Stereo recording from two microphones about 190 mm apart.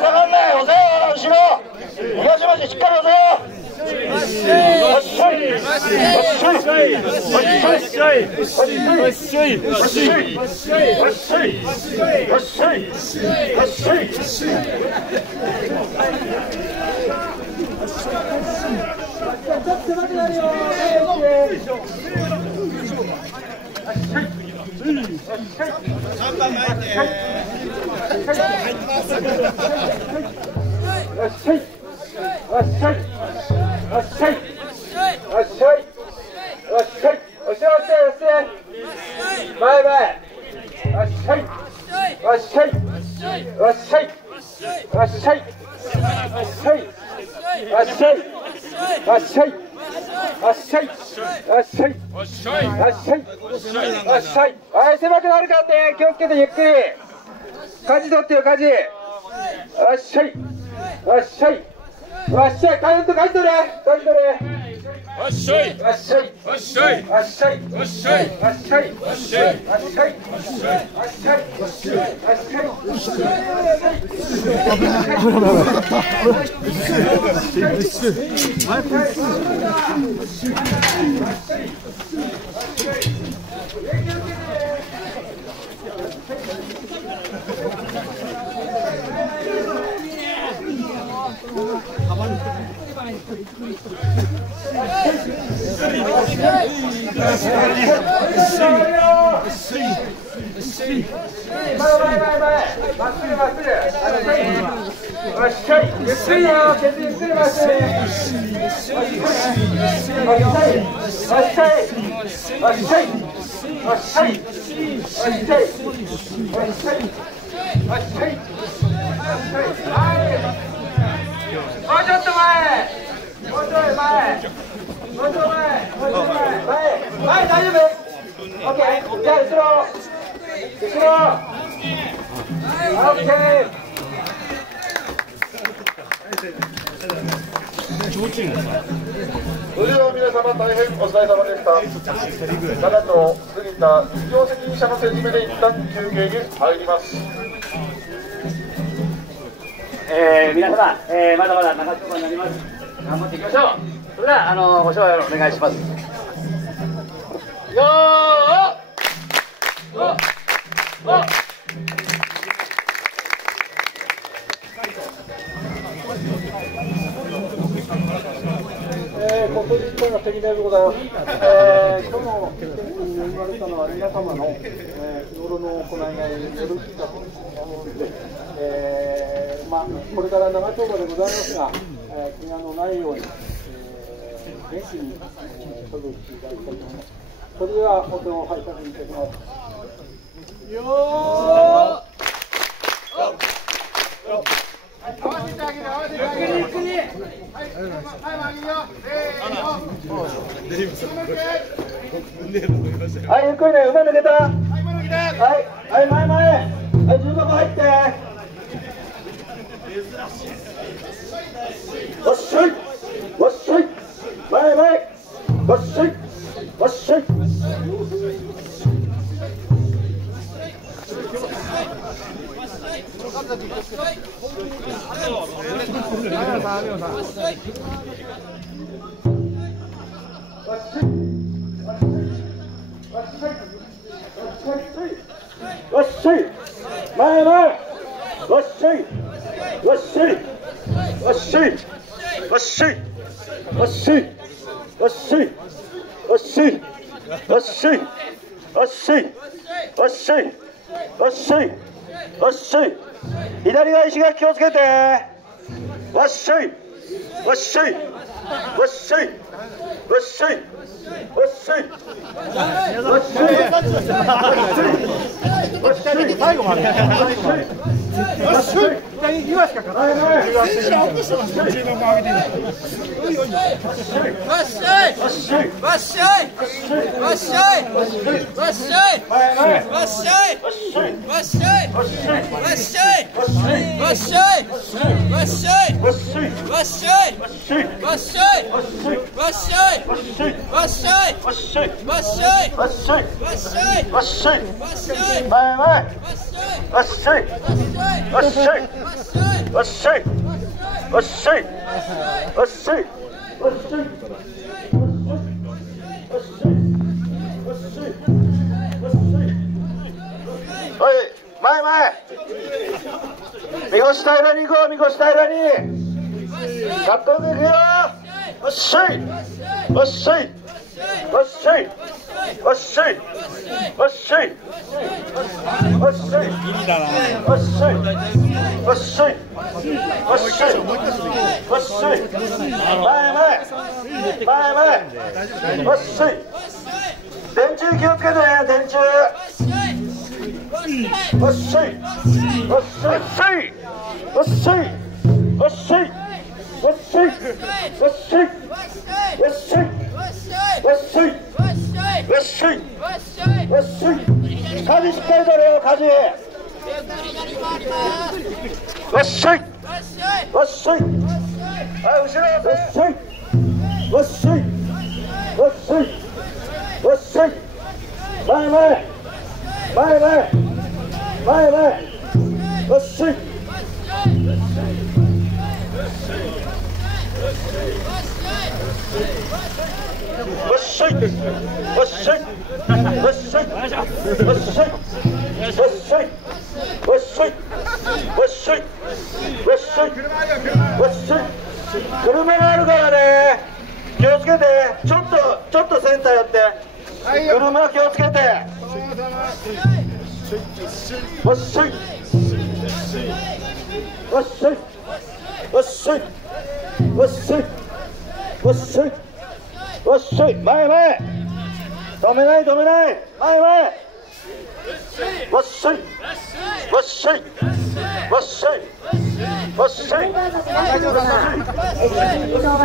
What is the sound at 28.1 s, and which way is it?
Chatter, 60° right (ahead or behind).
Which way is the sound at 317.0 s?
25° left (ahead or behind).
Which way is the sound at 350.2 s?
15° right (ahead or behind).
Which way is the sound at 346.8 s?
45° left (ahead or behind).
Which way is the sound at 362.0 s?
50° right (ahead or behind).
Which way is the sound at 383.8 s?
10° right (ahead or behind).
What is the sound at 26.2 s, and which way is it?
Speech, 45° right (ahead or behind).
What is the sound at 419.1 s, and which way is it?
Speech, 5° right (ahead or behind).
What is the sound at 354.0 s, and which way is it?
A man's voice, 50° left (ahead or behind).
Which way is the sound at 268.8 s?
30° right (ahead or behind).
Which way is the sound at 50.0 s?
15° right (ahead or behind).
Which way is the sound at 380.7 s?
40° right (ahead or behind).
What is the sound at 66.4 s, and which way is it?
A man's voice, 70° right (ahead or behind).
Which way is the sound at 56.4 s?
45° right (ahead or behind).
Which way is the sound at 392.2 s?
30° right (ahead or behind).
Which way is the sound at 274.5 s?
15° right (ahead or behind).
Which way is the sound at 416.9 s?
25° right (ahead or behind).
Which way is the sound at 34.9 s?
10° right (ahead or behind).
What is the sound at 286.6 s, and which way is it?
A man's voice, 35° right (ahead or behind).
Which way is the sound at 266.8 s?
40° right (ahead or behind).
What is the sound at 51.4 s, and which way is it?
Speech, 45° right (ahead or behind).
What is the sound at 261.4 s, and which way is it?
A man's voice, 65° right (ahead or behind).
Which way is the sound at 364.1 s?
35° right (ahead or behind).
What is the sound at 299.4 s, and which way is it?
Music, 20° right (ahead or behind).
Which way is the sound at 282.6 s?
45° right (ahead or behind).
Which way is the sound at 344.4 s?
45° left (ahead or behind).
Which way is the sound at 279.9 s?
35° right (ahead or behind).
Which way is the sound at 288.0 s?
30° right (ahead or behind).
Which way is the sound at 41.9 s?
10° right (ahead or behind).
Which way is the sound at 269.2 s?
20° right (ahead or behind).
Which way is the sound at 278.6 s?
20° right (ahead or behind).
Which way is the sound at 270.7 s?
45° right (ahead or behind).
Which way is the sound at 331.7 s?
30° right (ahead or behind).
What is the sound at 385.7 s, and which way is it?
A man's voice, 40° right (ahead or behind).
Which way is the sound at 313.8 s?
20° left (ahead or behind).